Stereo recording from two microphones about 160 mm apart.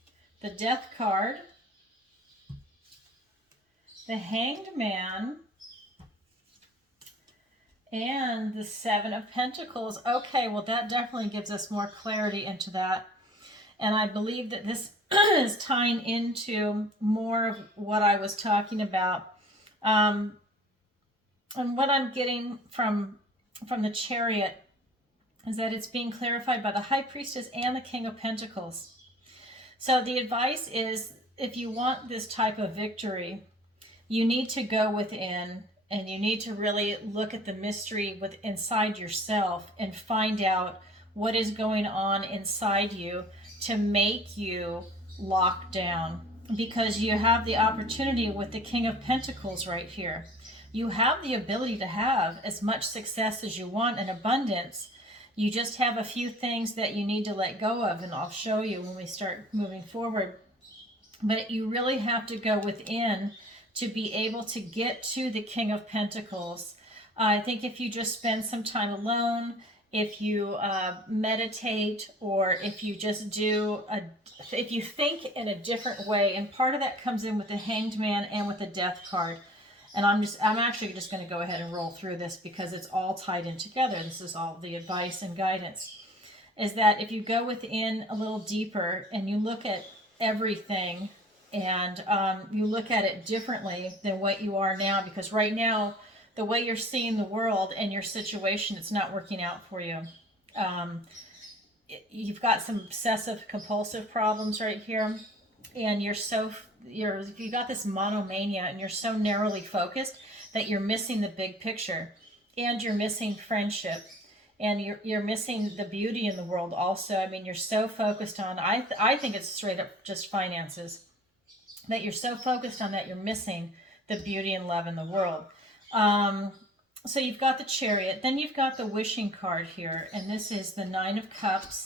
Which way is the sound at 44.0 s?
40° right (ahead or behind).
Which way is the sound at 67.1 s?
40° right (ahead or behind).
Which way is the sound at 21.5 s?
35° right (ahead or behind).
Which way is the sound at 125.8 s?
35° right (ahead or behind).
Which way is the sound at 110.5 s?
40° right (ahead or behind).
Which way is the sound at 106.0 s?
45° right (ahead or behind).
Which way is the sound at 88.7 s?
35° right (ahead or behind).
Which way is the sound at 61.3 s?
35° right (ahead or behind).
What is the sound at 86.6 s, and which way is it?
A woman's voice, 35° right (ahead or behind).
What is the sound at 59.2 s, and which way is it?
Speech, 40° right (ahead or behind).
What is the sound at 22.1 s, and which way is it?
Speech, 35° right (ahead or behind).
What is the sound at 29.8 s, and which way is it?
Speech, 40° right (ahead or behind).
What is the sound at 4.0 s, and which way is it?
Speech, 45° right (ahead or behind).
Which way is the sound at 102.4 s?
40° right (ahead or behind).